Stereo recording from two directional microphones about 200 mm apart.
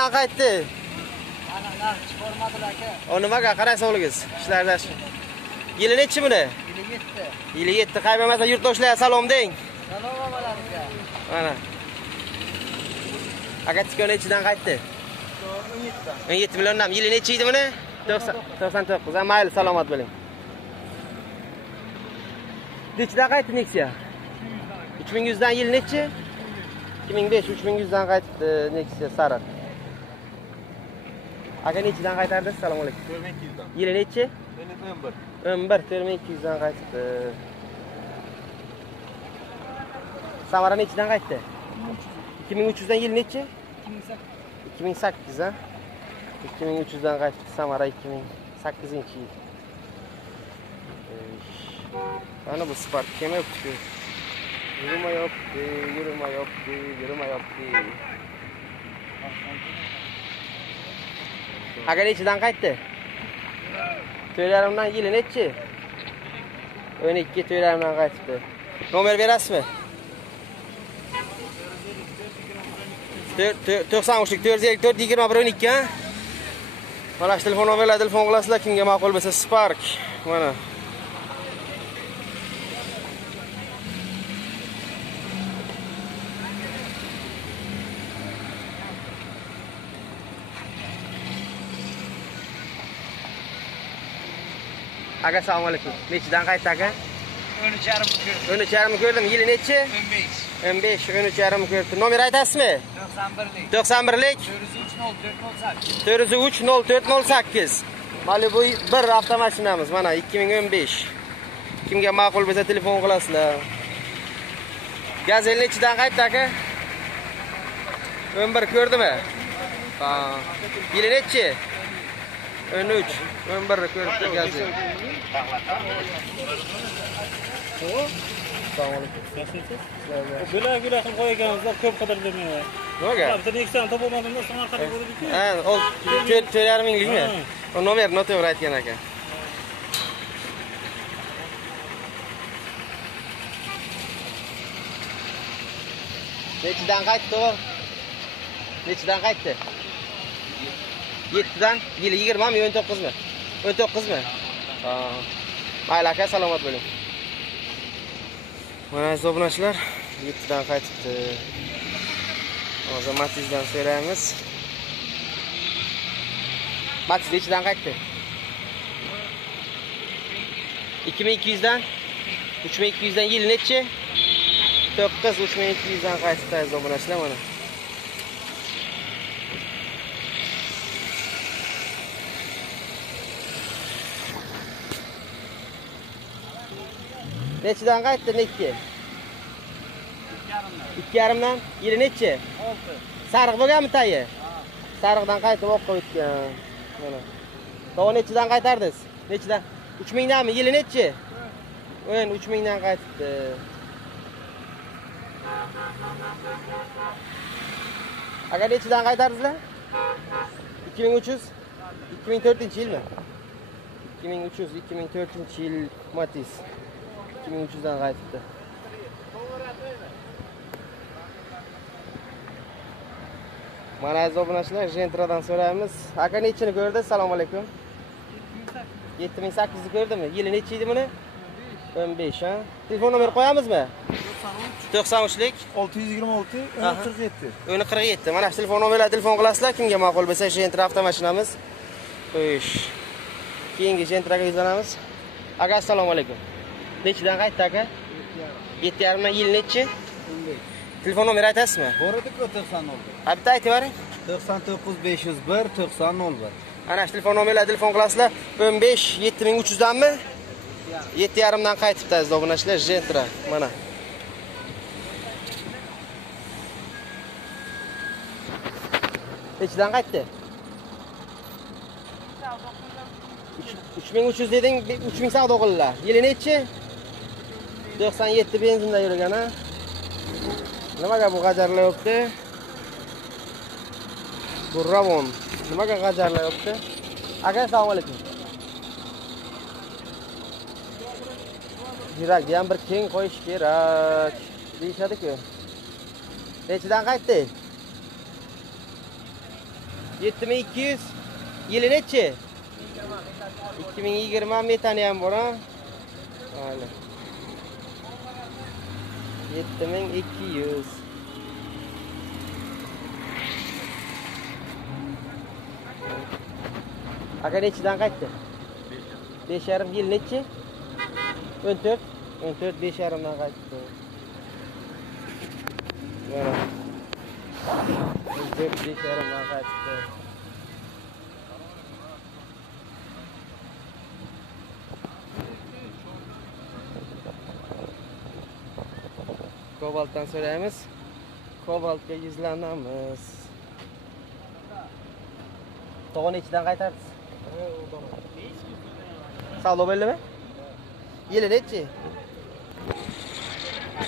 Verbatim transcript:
Qaytdi. Ana, chiqarmadilar aka. O nimaga qaraysiz o'g'lingiz? Ishlarda. Yili nechi buni? yili yetti. yili yetti. Qaybamasa yurtdoshlarga salom deng. Salom omalamizga. Mana. Aka tikoni ichidan qaytdi. o'n yetti dan. o'n yetti milliondan. Yili nechi edi buni? to'qson to'qqiz. Mayli, salomat bo'ling. Nechidan qaytdi Nexia? uch ming yuz dan yil nechi? ikki ming besh, uch ming yuz dan qaytdi Nexia sariq. Aka nechidan qaytardingiz? Assalomu alaykum. to'rt ming ikki yuz dan. Yili nechi? o'n bir. o'n bir, to'rt ming ikki yuz dan qaytdi. Samara nechidan qaytdi? ikki ming uch yuz dan yil nechi? ikki ming sakkiz ha? ikki ming uch yuz dan qaytdi Samara ikki ming sakkizinchi yil. Ana bu Spark kim yaptı? Yürüme yaptı, yürüme yaptı, yürüme yaptı. Aka nechidan qaytdi? to'rt yarimdan yili nechi? o'n ikki, to'rt yarimdan qaytdi. Nomer berasizmi? to'qson uchlik to'rt yuz ellik to'rt yigirma bir o'n ikki ha? Mana shu telefon nomerlarga telefon qilasizlar, kimga ma'qul bo'lsa Spark. Mana Aka assalomu alaykum. Nechidan qaytdi aka? o'n uch yarim ko'rdim. o'n uch yarim ko'rdim. Yili nechi? o'n besh. o'n besh, o'n uch yarim ko'rdim. Nomer aytasizmi? to'qson birlik. to'qson birlik. to'rt yuz uch nol to'rt nol sakkiz. Malibu bir avtomashinamiz. Mana ikki ming o'n besh. Kimga ma'qul bo'lsa telefon qilasizlar. Gazel nechidan qaytdi aka? o'n bir ko'rdimi? Ha. Yili nechi? o'n uch, o'n bir ko'ribdi Gazel. Assalomu alaykum. Bular bular qilib qo'yganingizlar ko'p qidirdim men. Nimaga? Bitta Nexia topolmadimda Samarqandga bordik. Ha, o to'rt yarim minglikmi? O nomer noto'g'ri aytgan aka. Nechidan qaytdi o? Nechidan qaytdi? yettidan, yili yigirma mi, o'n to'qqizmi? o'n to'qqizmi? Ha. Mayli aka, salomat bo'ling. Mana hisoblanishlar yettidan qaytibdi. Hozir Matizdan so'raymiz. Matiz nechidan qaytdi? ikki ming ikki yuz dan, uch ming ikki yuz dan yil nechi? to'qqiz, uch ming ikki yuz dan qaytibdi hisoblanishlar mana. Nechidan qaytdi ikki? ikki yarimdan. Yili nechi? olti. Sariq bo'lganmi tayi? Ha. Sariqdan qaytib o'qqa o'tgan. Mana. To'g'ri nechidan qaytardingiz? Nechidan? uch mingdanmi? Yili nechi? o'n uch mingdan qaytdi. Agar nechidan qaytardingizlar? ikki ming uch yuz? ikki ming to'rtinchi yilmi? ikki ming uch yuz, ikki ming to'rtinchi yil Matiz. ikki ming uch yuzdan qaytibdi. Mana aziz obunachilar, Gentradan so'raymiz. Aka nechini ko'rdi? Assalomu alaykum. yetti ming sakkiz yuz ko'rdimi? Yili nechi edi buni? o'n besh, ha? Telefon nomer qo'yamizmi? to'qson uchlik olti yuz yigirma olti o'n qirq yetti. o'n qirq yetti. Mana shu telefon nomerlarga telefon qilasizlar. Kimga ma'qul bo'lsa, Gentra avtomashinamiz. Xo'sh. Keyingi Gentraga yuzlanamiz. Aka assalomu alaykum. Nechidan qaytdi aka? yetti yarim dan. Yil nechi? o'n besh. Telefon nomer aytasizmi? Bor edi-ku to'qson nol bir. Ha, bitta aytib bering. to'qson to'qqiz besh yuz bir to'qson nol bir. Ana shu telefon nomerlarga telefon qilasizlar. o'n besh yetti ming uch yuz danmi? yetti yarim dan qaytibdi aziz obunachilar, Gentra. Mana. Nechidan qaytdi? uch ming uch yuz deding, uch ming savdo qildilar. Yili nechi? to'qson yetti benzinda yurgan, ha? Nimaga bu g'ajarlayapti? Bu Ravon. Nimaga g'ajarlayapti? Aka assalomu alaykum. Yuragga ham bir keng qo'yish kerak. Deyishadi-ku. Nechidan qaytdi? yetti ming ikki yuz. Yili nechi? ikki ming yigirma metani ham bor, ha? Mayli. yetti ming ikki yuz. Aka nechidan qaytdi? besh yarim. Yil nechi? o'n to'rt. o'n to'rt besh yarim dan qaytdi. Mana. o'n to'rt besh yarim dan qaytdi. Kobaltdan so'raymiz. Kobaltga yuzlanamiz. To'g'on ichidan qaytamiz. Savdo bo'ldimi? Yili nechi?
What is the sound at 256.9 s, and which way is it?
Speech, 15° right (ahead or behind).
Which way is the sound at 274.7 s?
60° right (ahead or behind).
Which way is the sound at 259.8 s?
5° right (ahead or behind).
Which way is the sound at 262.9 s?
15° left (ahead or behind).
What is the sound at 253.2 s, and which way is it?
Speech, 10° right (ahead or behind).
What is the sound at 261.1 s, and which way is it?
Speech, 10° right (ahead or behind).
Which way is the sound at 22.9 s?
10° left (ahead or behind).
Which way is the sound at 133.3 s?
35° left (ahead or behind).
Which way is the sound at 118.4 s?
5° left (ahead or behind).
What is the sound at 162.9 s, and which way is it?
Speech, 5° left (ahead or behind).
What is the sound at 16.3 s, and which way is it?
Speech, 10° left (ahead or behind).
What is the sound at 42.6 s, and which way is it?
Speech, 10° right (ahead or behind).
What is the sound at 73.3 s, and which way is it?
Speech, 5° left (ahead or behind).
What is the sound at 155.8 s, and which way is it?
Speech, 5° right (ahead or behind).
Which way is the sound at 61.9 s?
Centre (ahead or behind).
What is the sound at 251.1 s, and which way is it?
Speech, 10° left (ahead or behind).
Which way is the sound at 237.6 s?
5° right (ahead or behind).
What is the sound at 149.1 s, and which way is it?
Speech, 15° left (ahead or behind).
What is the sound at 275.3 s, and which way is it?
Speech, 35° right (ahead or behind).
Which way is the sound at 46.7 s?
Centre (ahead or behind).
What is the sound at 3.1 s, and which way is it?
Speech, 10° left (ahead or behind).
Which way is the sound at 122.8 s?
Centre (ahead or behind).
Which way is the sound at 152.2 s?
10° left (ahead or behind).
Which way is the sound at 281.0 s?
25° right (ahead or behind).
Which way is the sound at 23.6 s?
10° left (ahead or behind).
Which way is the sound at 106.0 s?
10° right (ahead or behind).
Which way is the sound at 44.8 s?
5° right (ahead or behind).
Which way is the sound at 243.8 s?
10° left (ahead or behind).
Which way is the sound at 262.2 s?
15° left (ahead or behind).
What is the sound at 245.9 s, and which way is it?
Speech, 10° left (ahead or behind).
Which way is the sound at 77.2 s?
Centre (ahead or behind).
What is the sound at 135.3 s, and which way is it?
Speech, 5° left (ahead or behind).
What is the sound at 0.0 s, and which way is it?
Speech, centre (ahead or behind).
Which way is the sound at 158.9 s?
Centre (ahead or behind).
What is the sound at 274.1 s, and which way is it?
Speech, 10° right (ahead or behind).